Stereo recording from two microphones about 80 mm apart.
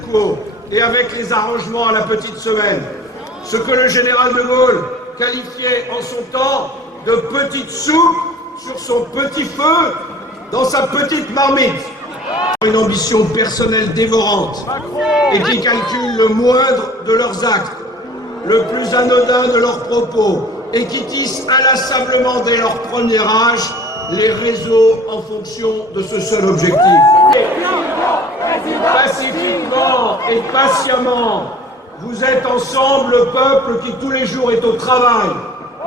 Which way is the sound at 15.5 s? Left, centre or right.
Left.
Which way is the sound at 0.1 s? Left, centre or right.
Left.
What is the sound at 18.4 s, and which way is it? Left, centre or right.
A man's voice, left.